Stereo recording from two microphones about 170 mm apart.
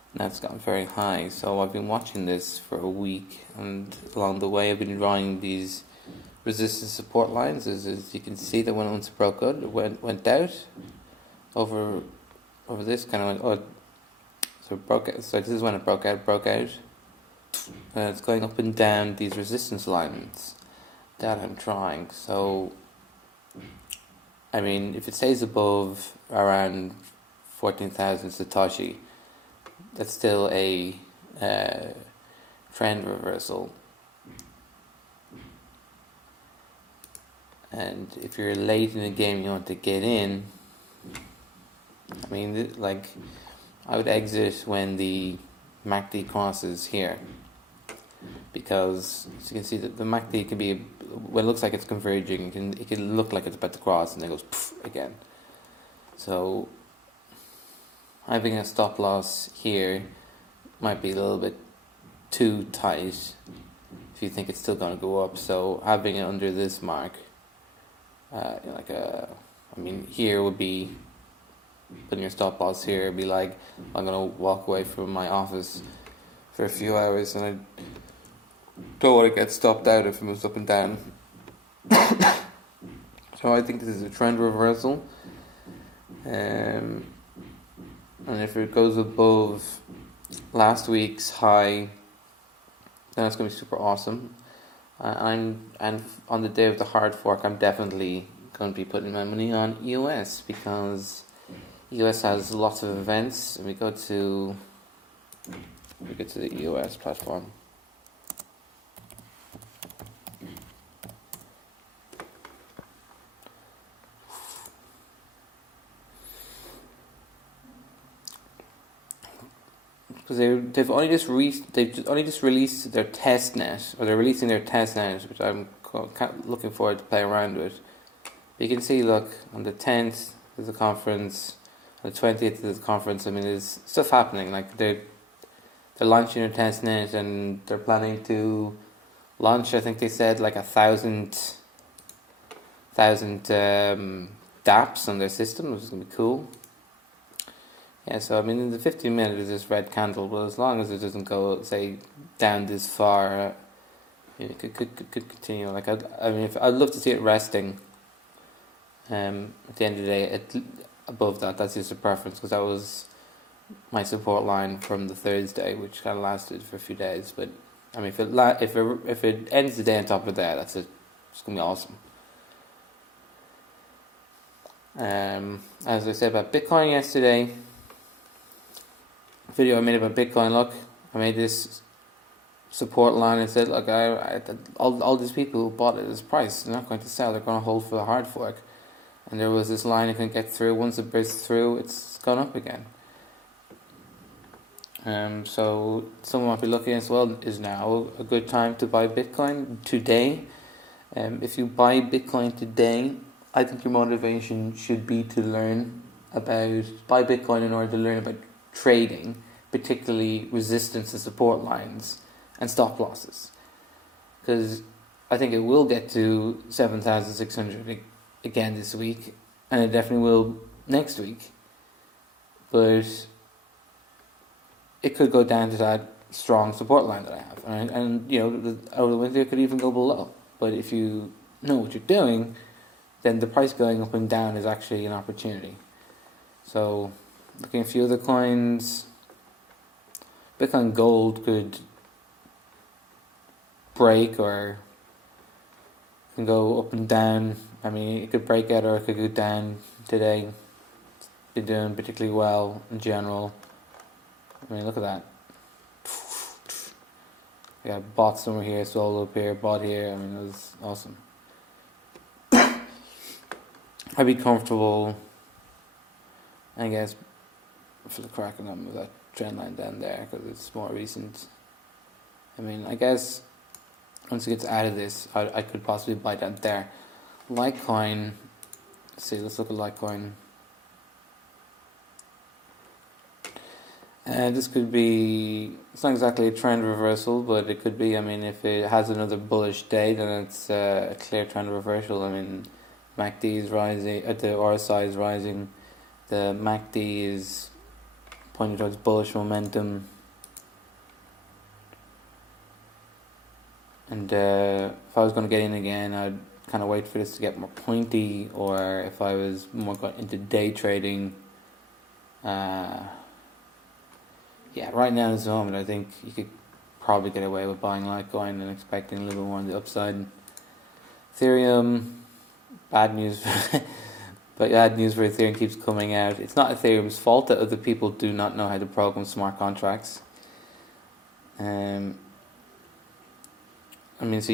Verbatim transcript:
That's gotten very high. So I've been watching this for a week, and along the way I've been drawing these resistance support lines. As, as you can see, that when once it broke out, it went went out over over this kind of went, oh, so it broke out. So this is when it broke out, broke out. And it's going up and down these resistance lines that I'm drawing. So, I mean, if it stays above around fourteen thousand Satoshi, that's still a uh, trend reversal. And if you're late in the game, you want to get in. I mean, like, I would exit when the M A C D crosses here, because as you can see that the M A C D can be, when it looks like it's converging, it can, it can look like it's about to cross and then it goes poof again. So having a stop loss here might be a little bit too tight if you think it's still going to go up. So having it under this mark, uh, like a, I mean, here would be putting your stop loss here. It'd be like, I'm going to walk away from my office for a few hours and I don't want to get stopped out if it moves up and down. So I think this is a trend reversal. Um, and if it goes above last week's high, then it's going to be super awesome. Uh, I'm and on the day of the hard fork, I'm definitely going to be putting my money on E O S, because E O S has lots of events. And we go to we go to the E O S platform. Because they they've only just re they've only just released their test net, or they're releasing their test net, which I'm looking forward to play around with. But you can see, look, on the tenth there's a conference, on the twentieth there's a conference. I mean, there's stuff happening. Like they're they're launching their test net, and they're planning to launch, I think they said, like a thousand thousand um, dApps on their system, which is gonna be cool. Yeah, so I mean, in the fifteen minute is this red candle, but as long as it doesn't go, say, down this far, uh, it could, could could could continue. Like I, I mean, if, I'd love to see it resting. Um, at the end of the day, it, above that, that's just a preference, because that was my support line from the Thursday, which kind of lasted for a few days. But I mean, if it la if it if it ends the day on top of there, that's it. It's gonna be awesome. Um, as I said about Bitcoin yesterday, video I made about Bitcoin, look, I made this support line and said, look, I, I, all, all these people who bought it at this price, they're not going to sell, they're going to hold for the hard fork. And there was this line you can get through. Once it breaks through, it's gone up again. Um, so someone might be looking as well, is now a good time to buy Bitcoin today? Um, if you buy Bitcoin today, I think your motivation should be to learn about, buy Bitcoin in order to learn about trading, particularly resistance and support lines and stop losses. Because I think it will get to seven thousand six hundred again this week, and it definitely will next week. But it could go down to that strong support line that I have. And, and you know, the, over the winter it could even go below. But if you know what you're doing, then the price going up and down is actually an opportunity. So, looking at a few other coins, Bitcoin Gold could break or can go up and down. I mean, it could break out or it could go down today. It's been doing particularly well in general. I mean, look at that. We got bought somewhere here, sold up here, bought here. I mean, it was awesome. I'd be comfortable, I guess, for the cracking up with that trend line down there because it's more recent. I mean, I guess once it gets out of this, I, I could possibly buy that there. Litecoin, let's see, let's look at Litecoin. And uh, this could be, it's not exactly a trend reversal, but it could be. I mean, if it has another bullish day, then it's uh, a clear trend reversal. I mean, M A C D is rising, uh, the R S I is rising, the M A C D is pointing towards bullish momentum, and uh, if I was going to get in again, I'd kind of wait for this to get more pointy, or if I was more got into day trading, uh, yeah, right now at this moment, I think you could probably get away with buying Litecoin and expecting a little bit more on the upside. Ethereum, bad news, but bad news for Ethereum keeps coming out. It's not Ethereum's fault that other people do not know how to program smart contracts. Um, I mean, so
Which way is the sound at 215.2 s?
20° left (ahead or behind).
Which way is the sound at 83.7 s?
25° left (ahead or behind).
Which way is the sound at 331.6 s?
20° left (ahead or behind).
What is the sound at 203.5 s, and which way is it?
Speech, 55° left (ahead or behind).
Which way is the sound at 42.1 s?
15° left (ahead or behind).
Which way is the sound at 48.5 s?
15° left (ahead or behind).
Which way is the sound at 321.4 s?
20° left (ahead or behind).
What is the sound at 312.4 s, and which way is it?
Speech, 20° left (ahead or behind).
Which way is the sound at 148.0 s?
15° left (ahead or behind).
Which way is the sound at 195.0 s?
25° left (ahead or behind).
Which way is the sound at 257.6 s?
15° left (ahead or behind).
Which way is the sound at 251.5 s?
15° left (ahead or behind).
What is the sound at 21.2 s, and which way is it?
Speech, 20° left (ahead or behind).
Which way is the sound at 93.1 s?
20° left (ahead or behind).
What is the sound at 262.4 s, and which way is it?
Cough, 35° left (ahead or behind).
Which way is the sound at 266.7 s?
20° left (ahead or behind).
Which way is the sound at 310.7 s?
15° left (ahead or behind).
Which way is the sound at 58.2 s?
15° left (ahead or behind).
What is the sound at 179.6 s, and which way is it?
Speech, 15° left (ahead or behind).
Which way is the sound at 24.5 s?
15° left (ahead or behind).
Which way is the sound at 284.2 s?
20° left (ahead or behind).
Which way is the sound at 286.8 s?
20° left (ahead or behind).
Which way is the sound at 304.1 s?
20° left (ahead or behind).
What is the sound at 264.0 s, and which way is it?
Speech, 20° left (ahead or behind).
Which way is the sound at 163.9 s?
15° left (ahead or behind).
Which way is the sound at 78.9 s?
70° left (ahead or behind).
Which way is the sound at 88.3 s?
20° left (ahead or behind).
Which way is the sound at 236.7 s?
15° left (ahead or behind).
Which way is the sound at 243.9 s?
20° left (ahead or behind).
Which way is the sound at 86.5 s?
60° left (ahead or behind).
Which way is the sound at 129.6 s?
20° left (ahead or behind).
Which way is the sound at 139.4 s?
15° left (ahead or behind).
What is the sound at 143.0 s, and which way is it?
Speech, 15° left (ahead or behind).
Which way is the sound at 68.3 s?
15° left (ahead or behind).